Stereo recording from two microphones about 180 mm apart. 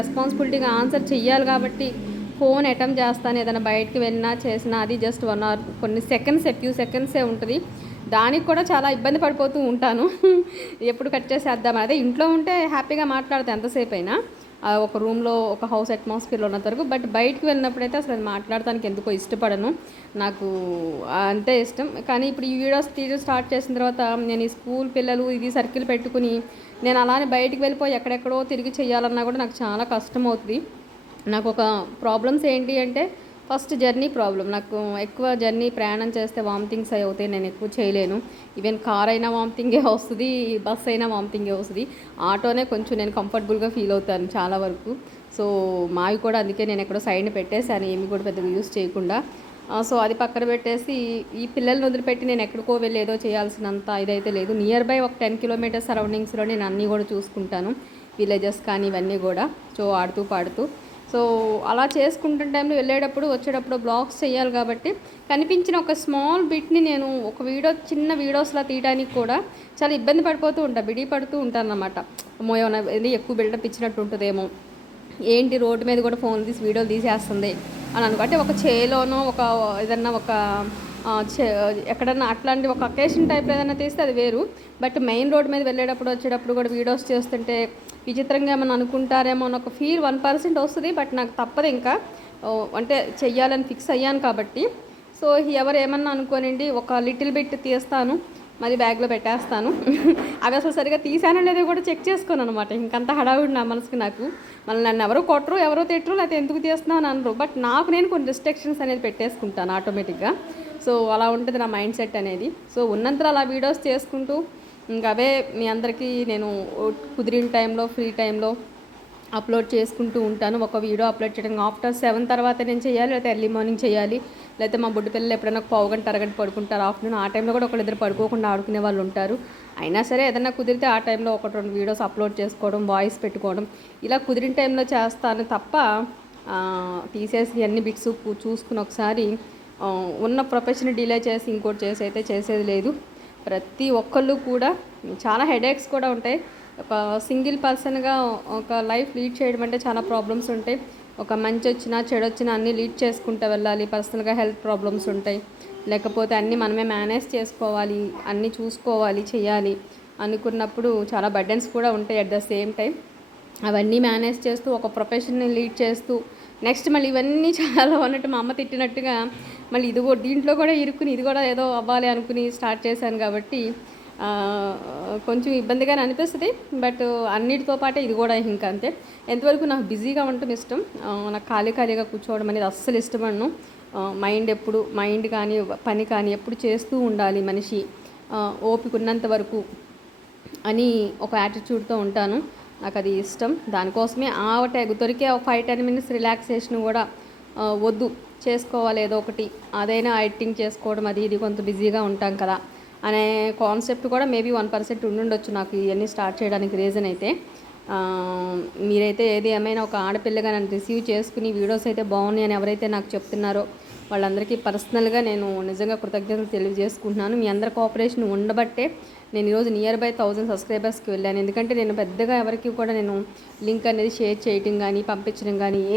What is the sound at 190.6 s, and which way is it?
A woman's voice, 5° right (ahead or behind).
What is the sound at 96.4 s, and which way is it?
A woman's voice, 25° right (ahead or behind).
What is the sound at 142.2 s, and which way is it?
Speech, 20° right (ahead or behind).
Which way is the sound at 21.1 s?
5° right (ahead or behind).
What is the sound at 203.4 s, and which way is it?
A woman's voice, centre (ahead or behind).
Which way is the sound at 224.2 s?
Centre (ahead or behind).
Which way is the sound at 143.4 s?
5° right (ahead or behind).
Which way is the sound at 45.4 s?
Centre (ahead or behind).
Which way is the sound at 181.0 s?
5° right (ahead or behind).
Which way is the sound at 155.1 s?
15° right (ahead or behind).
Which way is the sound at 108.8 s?
30° right (ahead or behind).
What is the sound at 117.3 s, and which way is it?
Speech, 25° right (ahead or behind).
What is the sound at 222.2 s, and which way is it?
A woman's voice, 5° right (ahead or behind).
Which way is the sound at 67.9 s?
5° right (ahead or behind).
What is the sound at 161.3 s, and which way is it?
A woman's voice, 25° right (ahead or behind).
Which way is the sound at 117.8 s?
5° right (ahead or behind).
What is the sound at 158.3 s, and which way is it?
A woman's voice, 5° right (ahead or behind).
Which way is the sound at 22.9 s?
5° right (ahead or behind).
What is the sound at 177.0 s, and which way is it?
A woman's voice, 5° right (ahead or behind).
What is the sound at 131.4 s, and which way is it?
A woman's voice, 15° right (ahead or behind).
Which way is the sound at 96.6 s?
5° right (ahead or behind).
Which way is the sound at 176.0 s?
25° right (ahead or behind).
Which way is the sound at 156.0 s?
5° right (ahead or behind).